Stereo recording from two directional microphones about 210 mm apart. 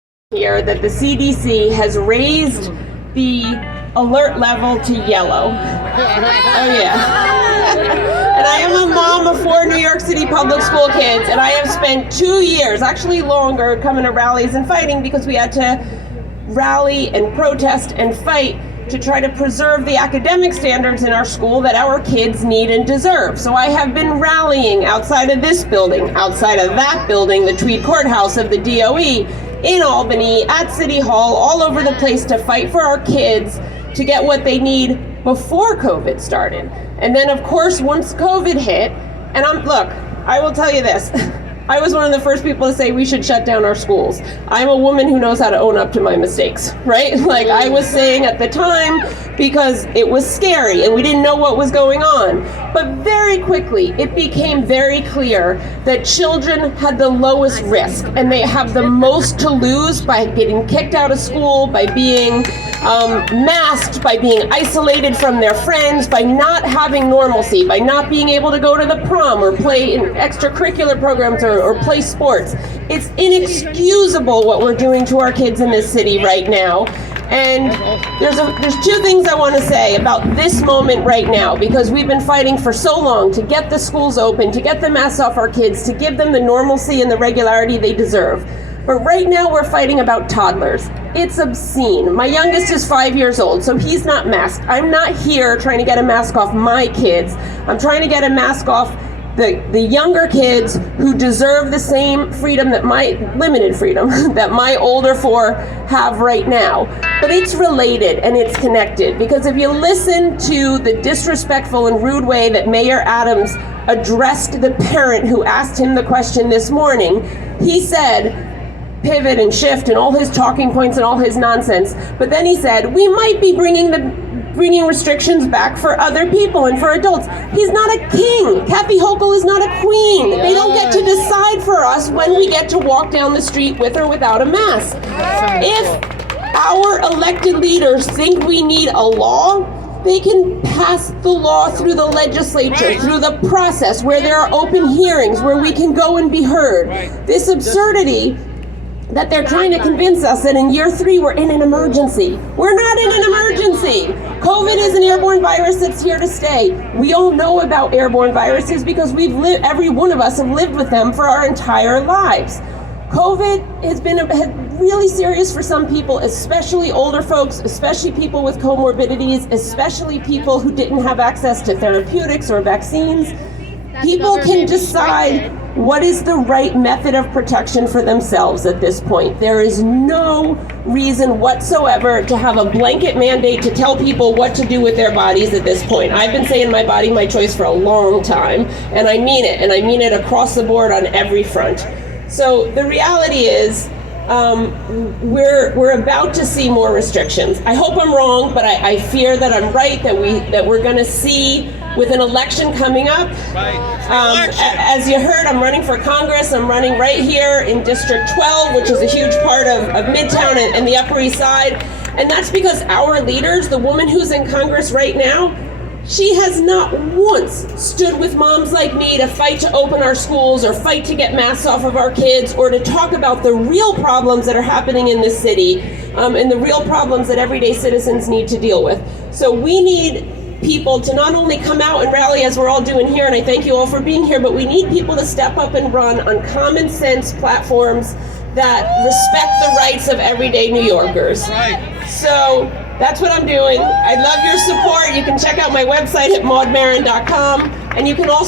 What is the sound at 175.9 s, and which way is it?
A woman's voice, 15° right (ahead or behind).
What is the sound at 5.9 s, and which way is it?
Speech, 50° left (ahead or behind).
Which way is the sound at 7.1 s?
50° left (ahead or behind).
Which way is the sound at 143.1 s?
20° right (ahead or behind).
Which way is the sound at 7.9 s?
20° right (ahead or behind).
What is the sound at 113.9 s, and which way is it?
A woman's voice, 15° right (ahead or behind).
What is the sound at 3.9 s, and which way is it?
A woman's voice, 25° right (ahead or behind).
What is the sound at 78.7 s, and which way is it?
Speech, 15° right (ahead or behind).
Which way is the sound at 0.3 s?
15° right (ahead or behind).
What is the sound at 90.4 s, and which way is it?
A woman's voice, 15° right (ahead or behind).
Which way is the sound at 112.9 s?
15° right (ahead or behind).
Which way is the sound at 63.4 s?
20° right (ahead or behind).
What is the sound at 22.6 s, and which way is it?
A woman's voice, 20° right (ahead or behind).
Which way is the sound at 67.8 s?
20° right (ahead or behind).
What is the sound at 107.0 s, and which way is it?
Speech, centre (ahead or behind).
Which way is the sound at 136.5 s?
20° right (ahead or behind).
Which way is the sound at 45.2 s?
20° right (ahead or behind).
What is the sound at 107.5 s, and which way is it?
A woman's voice, 15° right (ahead or behind).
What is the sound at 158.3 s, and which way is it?
A woman's voice, 15° right (ahead or behind).